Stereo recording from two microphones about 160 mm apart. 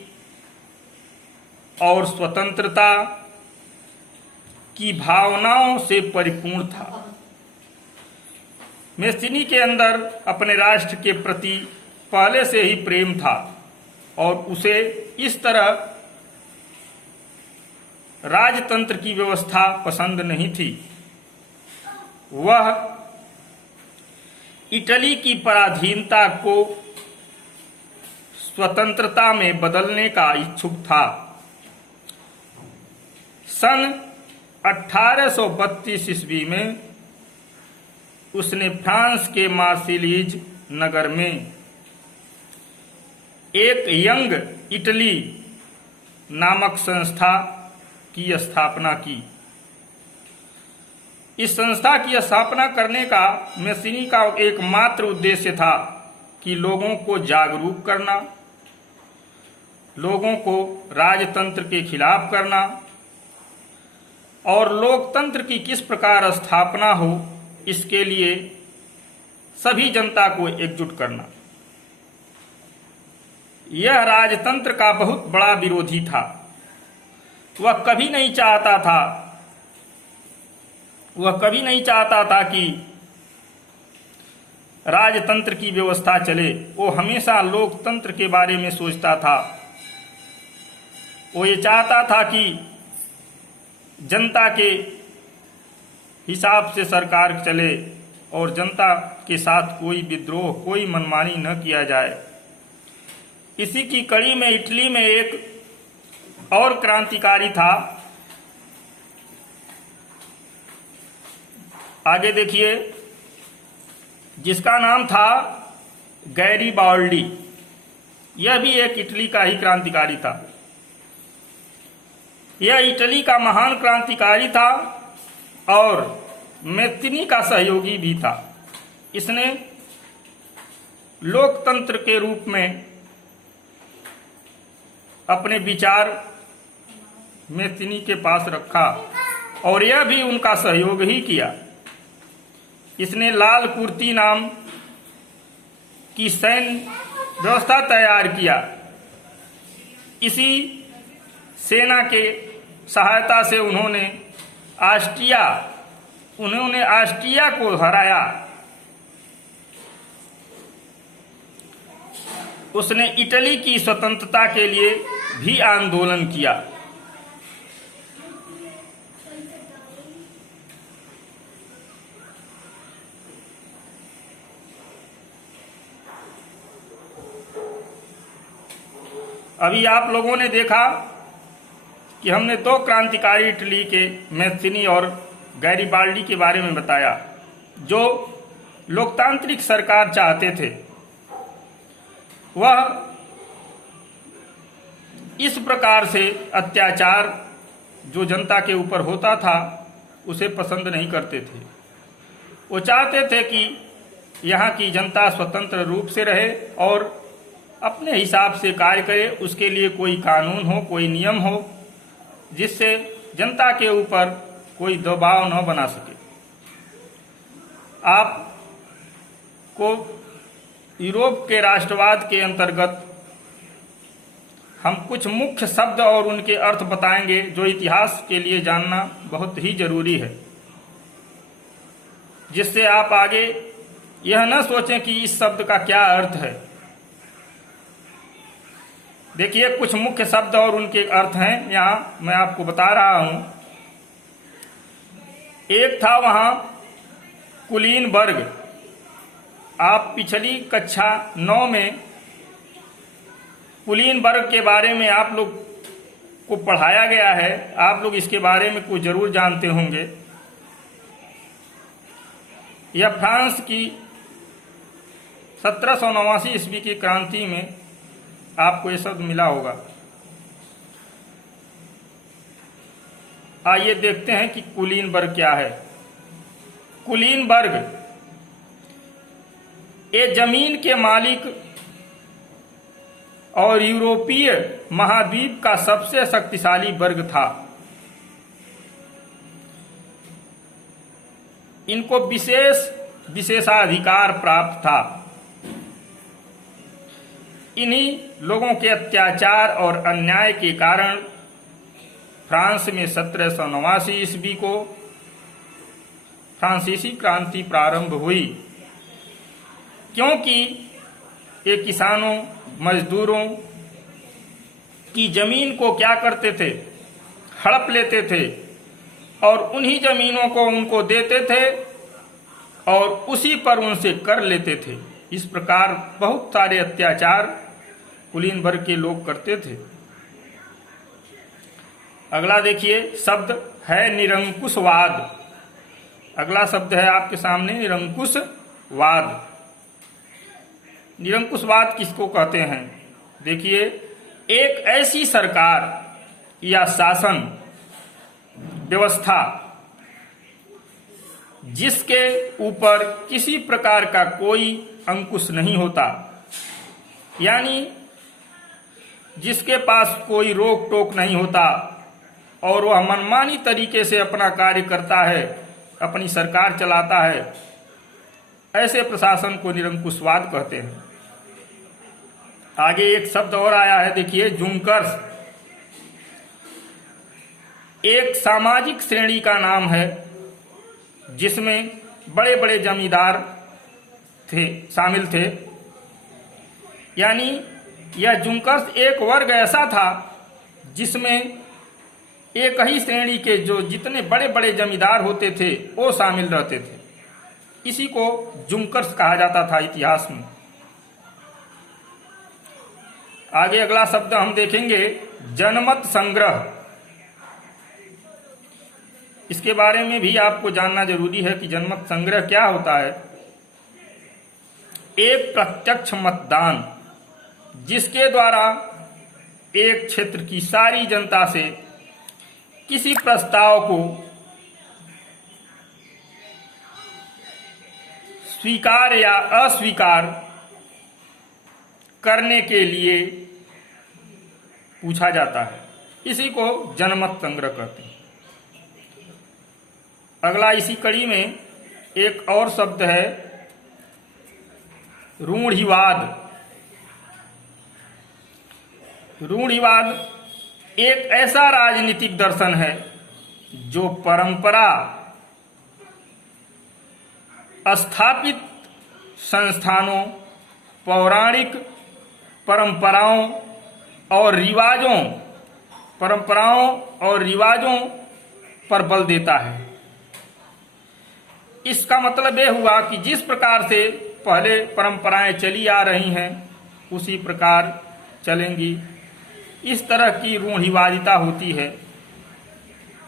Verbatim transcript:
और स्वतंत्रता की भावनाओं से परिपूर्ण था। मैस्सिनी के अंदर अपने राष्ट्र के प्रति पहले से ही प्रेम था और उसे इस तरह राजतंत्र की व्यवस्था पसंद नहीं थी। वह इटली की पराधीनता को स्वतंत्रता में बदलने का इच्छुक था। सन अठारह सौ बत्तीस ईस्वी में उसने फ्रांस के मार्सिलीज नगर में एक यंग इटली नामक संस्था की स्थापना की। इस संस्था की स्थापना करने का मैस्सिनी का एकमात्र उद्देश्य था कि लोगों को जागरूक करना, लोगों को राजतंत्र के खिलाफ करना और लोकतंत्र की किस प्रकार स्थापना हो, इसके लिए सभी जनता को एकजुट करना। यह राजतंत्र का बहुत बड़ा विरोधी था। वह कभी नहीं चाहता था वह कभी नहीं चाहता था कि राजतंत्र की व्यवस्था चले। वो हमेशा लोकतंत्र के बारे में सोचता था। वो ये चाहता था कि जनता के हिसाब से सरकार चले और जनता के साथ कोई विद्रोह, कोई मनमानी न किया जाए। इसी की कड़ी में इटली में एक और क्रांतिकारी था। आगे देखिए, जिसका नाम था गैरिबाल्डी। यह भी एक इटली का ही क्रांतिकारी था। यह इटली का महान क्रांतिकारी था और मैस्सिनी का सहयोगी भी था। इसने लोकतंत्र के रूप में अपने विचार मैस्सिनी के पास रखा और यह भी उनका सहयोग ही किया। इसने लाल कुर्ती नाम की सैन्य व्यवस्था तैयार किया। इसी सेना के सहायता से उन्होंने ऑस्ट्रिया उन्होंने ऑस्ट्रिया को हराया। उसने इटली की स्वतंत्रता के लिए भी आंदोलन किया। अभी आप लोगों ने देखा कि हमने दो क्रांतिकारी इटली के, मैस्सिनी और गैरिबाल्डी के बारे में बताया, जो लोकतांत्रिक सरकार चाहते थे। वह इस प्रकार से अत्याचार जो जनता के ऊपर होता था उसे पसंद नहीं करते थे। वो चाहते थे कि यहाँ की जनता स्वतंत्र रूप से रहे और अपने हिसाब से कार्य करे। उसके लिए कोई कानून हो, कोई नियम हो, जिससे जनता के ऊपर कोई दबाव न बना सके। आप को यूरोप के राष्ट्रवाद के अंतर्गत हम कुछ मुख्य शब्द और उनके अर्थ बताएंगे, जो इतिहास के लिए जानना बहुत ही जरूरी है, जिससे आप आगे यह न सोचें कि इस शब्द का क्या अर्थ है। देखिए, कुछ मुख्य शब्द और उनके अर्थ हैं, यहाँ मैं आपको बता रहा हूं। एक था वहां कुलीन वर्ग। आप पिछली कक्षा नौ में कुलीन वर्ग के बारे में आप लोग को पढ़ाया गया है, आप लोग इसके बारे में कुछ जरूर जानते होंगे। यह फ्रांस की सत्रह सौ नवासी ईस्वी की क्रांति में आपको यह शब्द मिला होगा। आइए देखते हैं कि कुलीन वर्ग क्या है। कुलीन वर्ग ये जमीन के मालिक और यूरोपीय महाद्वीप का सबसे शक्तिशाली वर्ग था। इनको विशेष विशेषाधिकार प्राप्त था। इन्हीं लोगों के अत्याचार और अन्याय के कारण फ्रांस में सत्रह सौ नवासी ईस्वी को फ्रांसीसी क्रांति प्रारंभ हुई, क्योंकि ये किसानों मजदूरों की जमीन को क्या करते थे, हड़प लेते थे और उन्हीं जमीनों को उनको देते थे और उसी पर उनसे कर लेते थे। इस प्रकार बहुत सारे अत्याचार कुलीन वर्ग के लोग करते थे। अगला देखिए शब्द है निरंकुशवाद। अगला शब्द है आपके सामने निरंकुशवाद। निरंकुशवाद किसको कहते हैं? देखिए, एक ऐसी सरकार या शासन व्यवस्था जिसके ऊपर किसी प्रकार का कोई अंकुश नहीं होता, यानी जिसके पास कोई रोक टोक नहीं होता और वह मनमानी तरीके से अपना कार्य करता है, अपनी सरकार चलाता है, ऐसे प्रशासन को निरंकुशवाद कहते हैं। आगे एक शब्द और आया है, देखिए जुंकर्स। एक सामाजिक श्रेणी का नाम है जिसमें बड़े बड़े जमींदार थे शामिल थे। यानी यह जुंकर्स एक वर्ग ऐसा था जिसमें एक ही श्रेणी के जो जितने बड़े बड़े जमींदार होते थे वो शामिल रहते थे। इसी को जुंकर्स कहा जाता था इतिहास में। आगे अगला शब्द हम देखेंगे जनमत संग्रह। इसके बारे में भी आपको जानना जरूरी है कि जनमत संग्रह क्या होता है। एक प्रत्यक्ष मतदान जिसके द्वारा एक क्षेत्र की सारी जनता से किसी प्रस्ताव को स्वीकार या अस्वीकार करने के लिए पूछा जाता है। इसी को जनमत संग्रह कहते हैं। अगला इसी कड़ी में एक और शब्द है रूढ़िवाद। रूढ़िवाद एक ऐसा राजनीतिक दर्शन है जो परंपरा स्थापित संस्थानों, पौराणिक परंपराओं और रिवाजों परंपराओं और रिवाजों पर बल देता है। इसका मतलब यह हुआ कि जिस प्रकार से पहले परंपराएं चली आ रही हैं उसी प्रकार चलेंगी। इस तरह की रूढ़िवादिता होती है।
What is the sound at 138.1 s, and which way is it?
A man's voice, 15° left (ahead or behind).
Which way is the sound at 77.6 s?
5° left (ahead or behind).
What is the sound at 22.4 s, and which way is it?
A man's voice, 10° left (ahead or behind).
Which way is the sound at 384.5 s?
15° left (ahead or behind).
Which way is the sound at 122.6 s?
10° left (ahead or behind).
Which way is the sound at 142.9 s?
15° left (ahead or behind).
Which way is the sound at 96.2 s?
10° left (ahead or behind).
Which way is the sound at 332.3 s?
15° left (ahead or behind).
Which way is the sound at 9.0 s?
10° left (ahead or behind).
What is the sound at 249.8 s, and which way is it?
Speech, 10° left (ahead or behind).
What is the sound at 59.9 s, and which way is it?
Speech, 10° left (ahead or behind).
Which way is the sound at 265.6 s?
10° left (ahead or behind).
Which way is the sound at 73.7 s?
10° left (ahead or behind).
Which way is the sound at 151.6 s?
10° left (ahead or behind).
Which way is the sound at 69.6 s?
10° left (ahead or behind).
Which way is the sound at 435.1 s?
10° left (ahead or behind).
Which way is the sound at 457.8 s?
10° left (ahead or behind).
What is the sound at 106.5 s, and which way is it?
A man's voice, 15° left (ahead or behind).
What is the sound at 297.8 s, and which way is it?
A man's voice, 10° left (ahead or behind).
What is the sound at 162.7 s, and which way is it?
Speech, 15° left (ahead or behind).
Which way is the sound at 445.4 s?
15° left (ahead or behind).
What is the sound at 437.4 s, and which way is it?
A man's voice, 15° left (ahead or behind).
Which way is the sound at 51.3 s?
10° left (ahead or behind).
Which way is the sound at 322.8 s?
10° left (ahead or behind).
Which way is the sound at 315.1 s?
10° left (ahead or behind).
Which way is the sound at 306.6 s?
10° left (ahead or behind).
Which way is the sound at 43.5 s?
10° left (ahead or behind).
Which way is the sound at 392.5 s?
15° left (ahead or behind).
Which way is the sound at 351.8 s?
10° left (ahead or behind).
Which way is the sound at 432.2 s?
10° left (ahead or behind).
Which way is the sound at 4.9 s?
5° left (ahead or behind).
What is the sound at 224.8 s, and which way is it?
Speech, 10° left (ahead or behind).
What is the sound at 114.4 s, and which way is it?
A man's voice, 15° left (ahead or behind).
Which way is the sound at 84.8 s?
10° left (ahead or behind).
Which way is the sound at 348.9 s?
15° left (ahead or behind).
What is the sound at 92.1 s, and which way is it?
A man's voice, 15° left (ahead or behind).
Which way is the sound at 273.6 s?
15° left (ahead or behind).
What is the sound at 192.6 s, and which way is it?
Speech, 10° left (ahead or behind).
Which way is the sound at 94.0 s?
15° left (ahead or behind).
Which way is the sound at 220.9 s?
5° left (ahead or behind).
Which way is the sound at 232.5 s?
10° left (ahead or behind).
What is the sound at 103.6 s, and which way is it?
A man's voice, 15° left (ahead or behind).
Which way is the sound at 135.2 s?
15° left (ahead or behind).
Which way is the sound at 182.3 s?
10° left (ahead or behind).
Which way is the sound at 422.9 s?
15° left (ahead or behind).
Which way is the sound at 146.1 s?
10° left (ahead or behind).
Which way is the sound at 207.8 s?
10° left (ahead or behind).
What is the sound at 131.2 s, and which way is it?
Speech, 10° left (ahead or behind).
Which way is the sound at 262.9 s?
15° left (ahead or behind).